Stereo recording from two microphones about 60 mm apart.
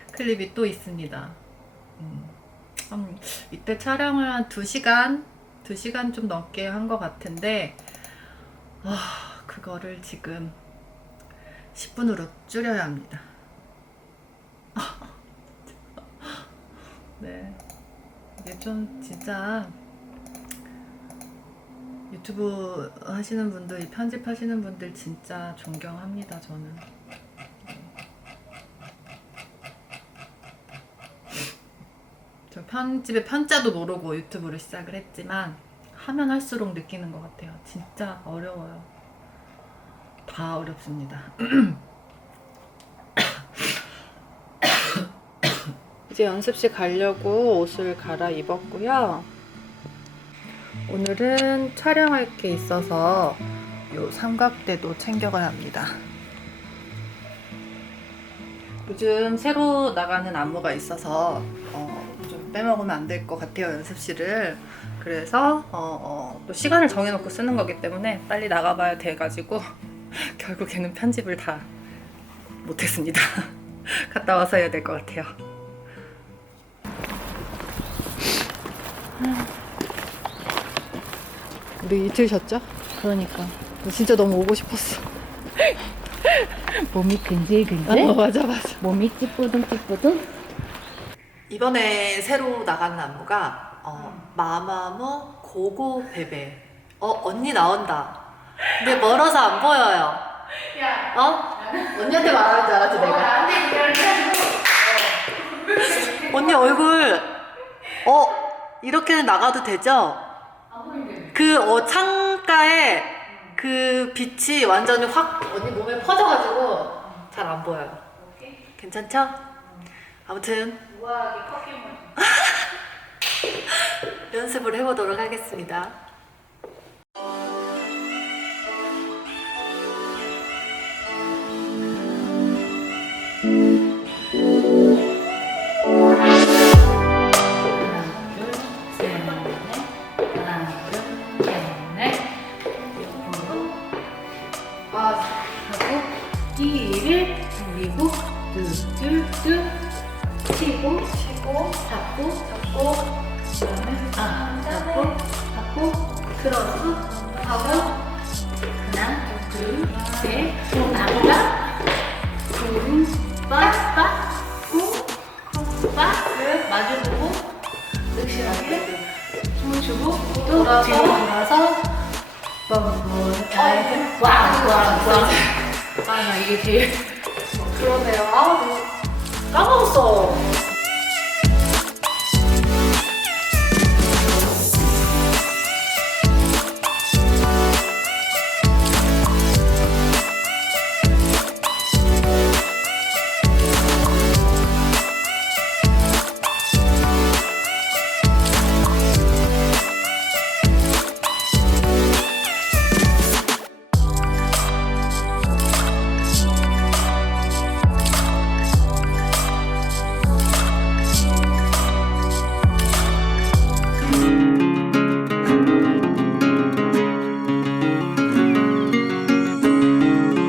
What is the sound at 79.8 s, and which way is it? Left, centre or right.
Walk, centre.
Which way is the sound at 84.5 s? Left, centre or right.
Centre.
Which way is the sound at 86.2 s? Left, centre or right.
Right.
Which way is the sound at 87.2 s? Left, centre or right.
Right.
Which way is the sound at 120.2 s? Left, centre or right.
Centre.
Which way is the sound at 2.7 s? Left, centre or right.
Centre.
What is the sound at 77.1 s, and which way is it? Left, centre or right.
Vehicle, right.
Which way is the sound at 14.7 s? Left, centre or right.
Centre.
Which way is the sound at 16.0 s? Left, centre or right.
Centre.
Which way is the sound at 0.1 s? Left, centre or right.
Centre.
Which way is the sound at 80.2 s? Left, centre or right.
Right.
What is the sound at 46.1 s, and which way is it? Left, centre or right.
Speech, left.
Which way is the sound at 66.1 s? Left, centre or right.
Centre.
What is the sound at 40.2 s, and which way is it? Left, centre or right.
Speech, centre.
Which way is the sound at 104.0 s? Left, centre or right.
Centre.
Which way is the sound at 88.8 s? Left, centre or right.
Right.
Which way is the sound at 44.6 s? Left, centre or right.
Centre.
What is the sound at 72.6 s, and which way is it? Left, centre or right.
Speech, centre.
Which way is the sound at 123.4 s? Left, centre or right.
Centre.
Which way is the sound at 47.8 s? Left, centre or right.
Centre.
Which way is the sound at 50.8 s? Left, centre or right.
Left.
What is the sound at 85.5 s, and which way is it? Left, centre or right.
Speech, right.